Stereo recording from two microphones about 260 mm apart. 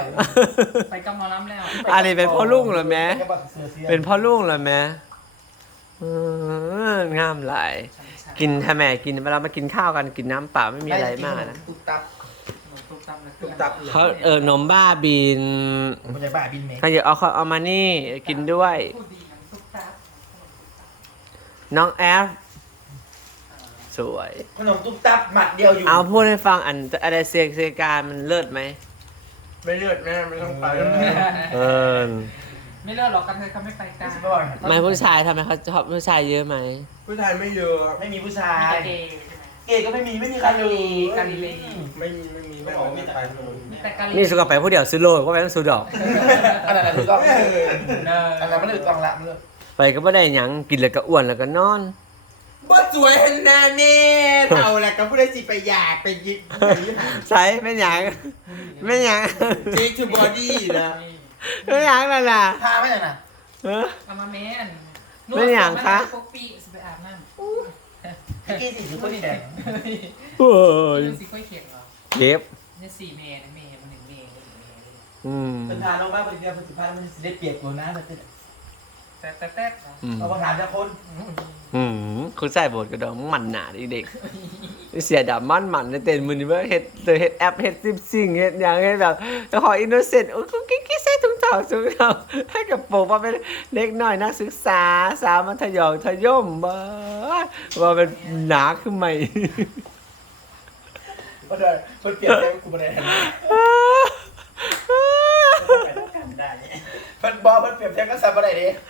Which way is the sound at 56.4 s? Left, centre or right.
Centre.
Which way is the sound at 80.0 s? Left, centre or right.
Centre.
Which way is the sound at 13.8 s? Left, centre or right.
Right.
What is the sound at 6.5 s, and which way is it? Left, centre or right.
A man's voice, centre.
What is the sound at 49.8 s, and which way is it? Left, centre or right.
Speech, centre.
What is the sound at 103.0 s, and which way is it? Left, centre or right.
Whimper, centre.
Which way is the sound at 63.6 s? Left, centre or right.
Centre.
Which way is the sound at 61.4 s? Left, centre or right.
Centre.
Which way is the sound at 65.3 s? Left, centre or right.
Centre.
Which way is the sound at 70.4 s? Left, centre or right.
Left.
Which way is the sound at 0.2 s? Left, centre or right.
Centre.